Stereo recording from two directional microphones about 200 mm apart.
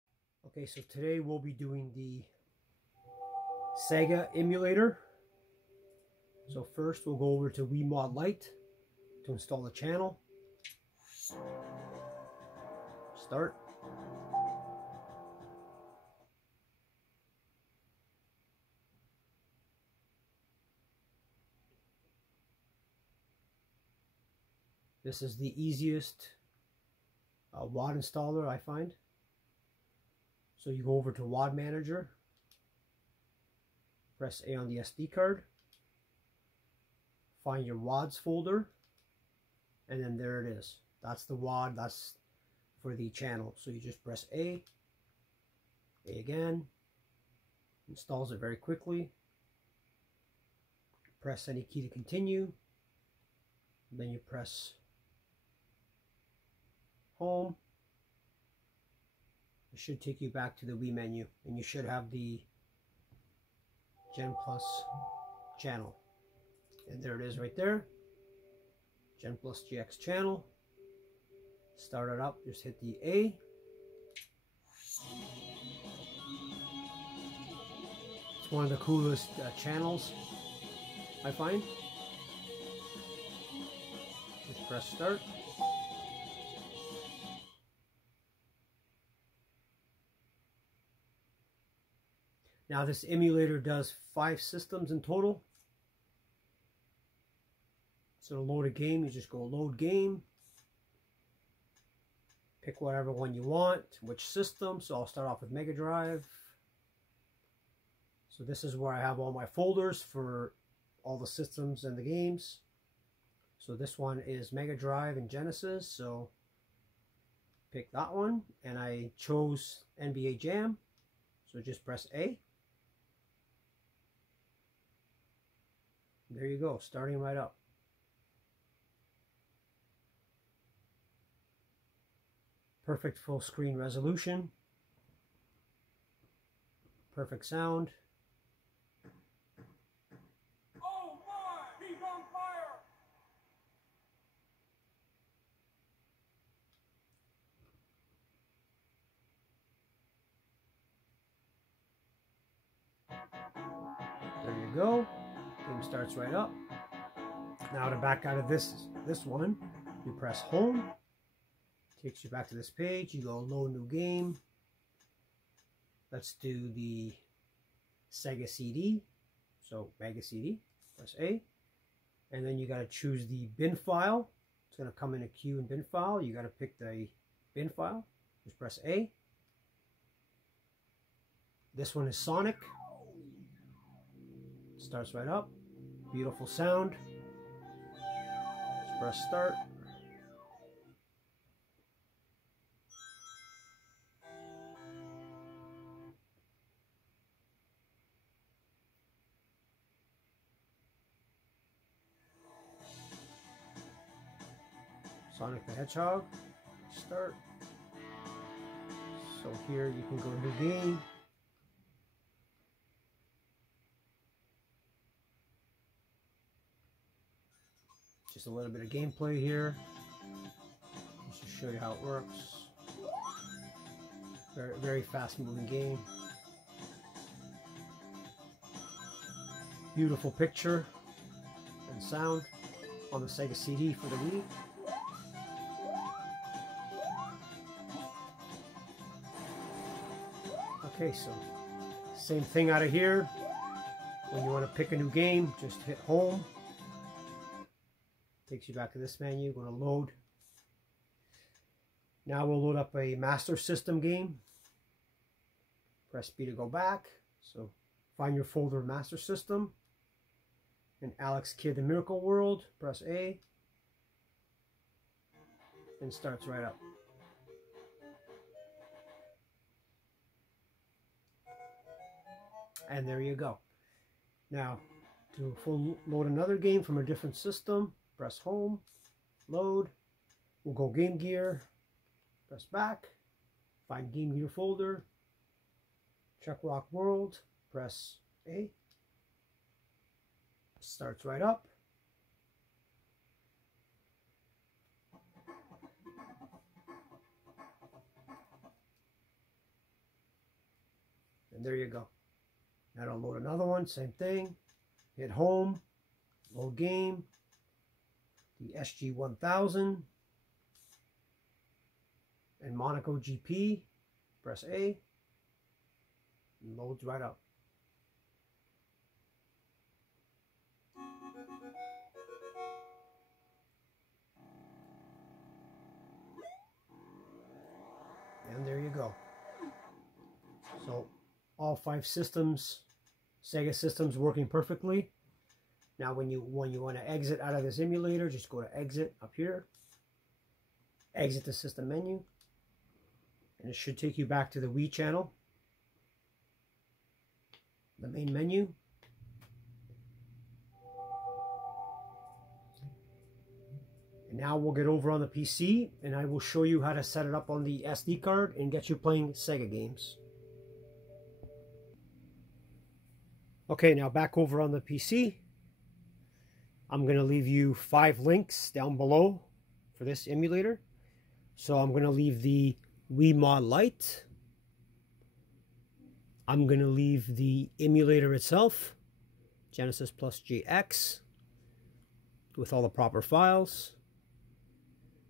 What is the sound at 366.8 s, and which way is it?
Speech, 5° left (ahead or behind).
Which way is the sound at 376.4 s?
40° left (ahead or behind).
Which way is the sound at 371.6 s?
15° left (ahead or behind).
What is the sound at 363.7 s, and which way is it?
Speech, centre (ahead or behind).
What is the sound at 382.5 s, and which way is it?
Speech, 40° left (ahead or behind).